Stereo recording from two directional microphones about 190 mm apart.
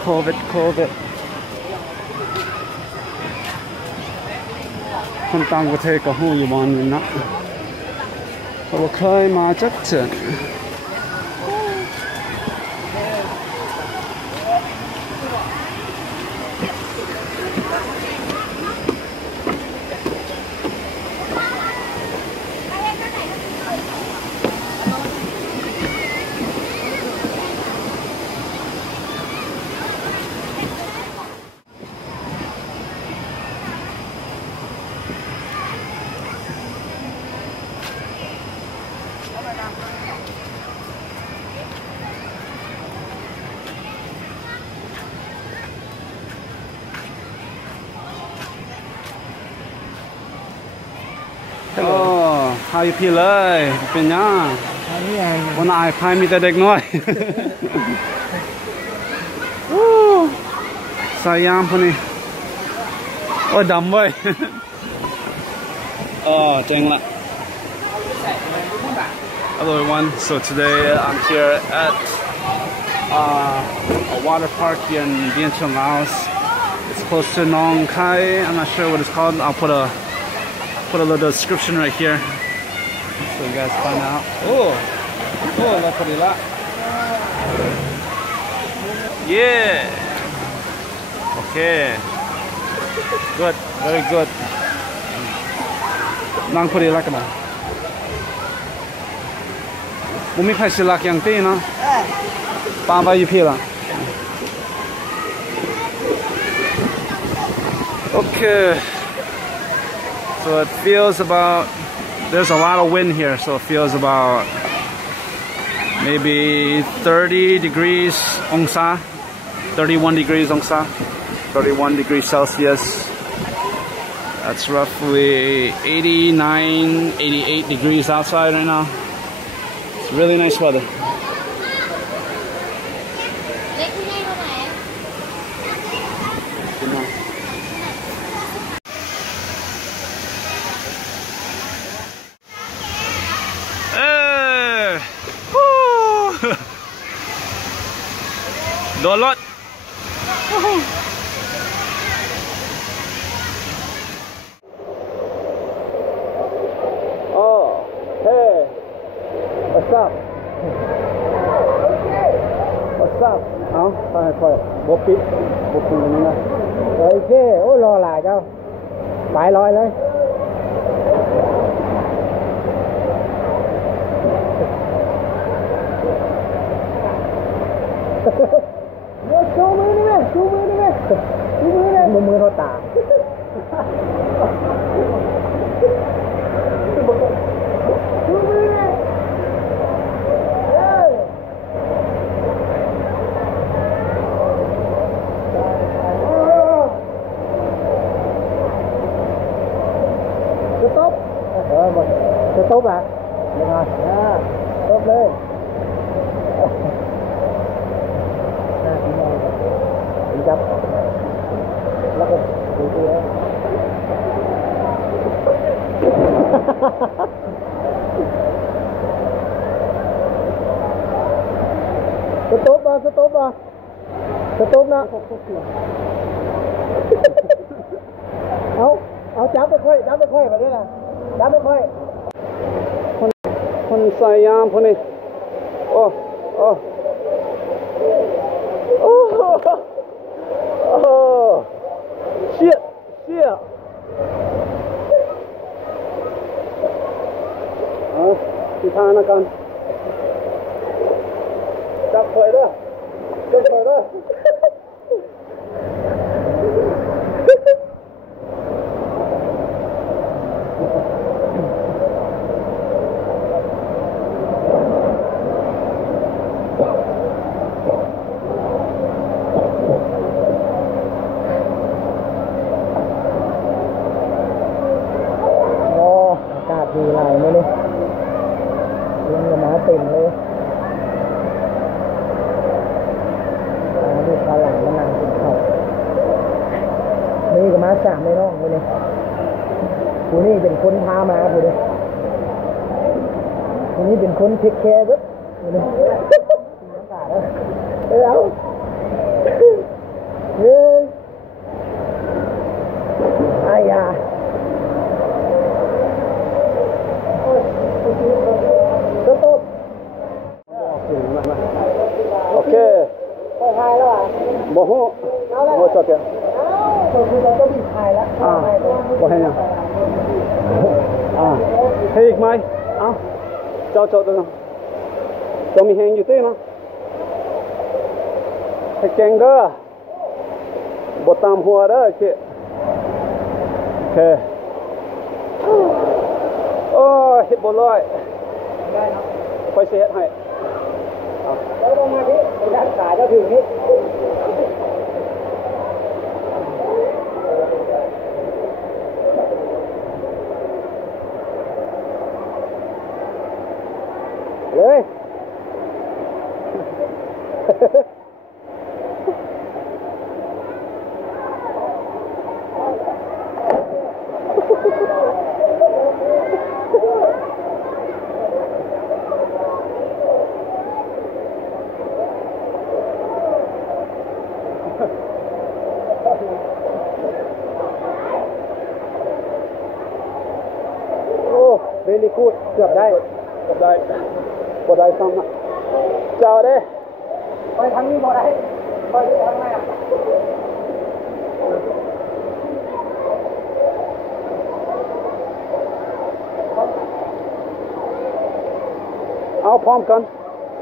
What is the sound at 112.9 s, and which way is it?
Speech, 15° right (ahead or behind).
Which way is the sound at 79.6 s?
5° left (ahead or behind).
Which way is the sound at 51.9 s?
15° left (ahead or behind).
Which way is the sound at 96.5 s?
5° right (ahead or behind).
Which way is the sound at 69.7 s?
5° right (ahead or behind).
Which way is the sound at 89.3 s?
Centre (ahead or behind).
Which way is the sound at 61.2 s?
15° right (ahead or behind).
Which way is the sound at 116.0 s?
15° right (ahead or behind).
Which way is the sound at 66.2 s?
40° right (ahead or behind).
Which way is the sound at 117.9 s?
10° right (ahead or behind).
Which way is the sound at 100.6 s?
5° right (ahead or behind).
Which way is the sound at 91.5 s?
Centre (ahead or behind).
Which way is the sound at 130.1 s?
35° right (ahead or behind).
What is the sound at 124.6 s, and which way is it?
Speech, 20° right (ahead or behind).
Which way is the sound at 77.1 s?
15° right (ahead or behind).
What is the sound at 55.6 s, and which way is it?
Speech, 10° right (ahead or behind).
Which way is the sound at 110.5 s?
15° right (ahead or behind).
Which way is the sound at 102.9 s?
5° left (ahead or behind).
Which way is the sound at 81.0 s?
10° left (ahead or behind).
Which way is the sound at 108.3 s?
5° right (ahead or behind).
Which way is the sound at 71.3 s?
5° right (ahead or behind).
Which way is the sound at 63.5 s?
20° right (ahead or behind).